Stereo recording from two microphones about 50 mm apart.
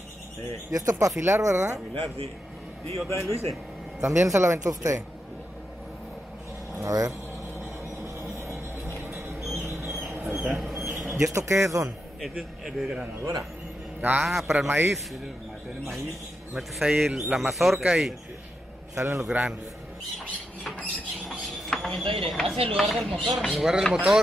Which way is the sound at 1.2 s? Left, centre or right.
Right.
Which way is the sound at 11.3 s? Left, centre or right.
Right.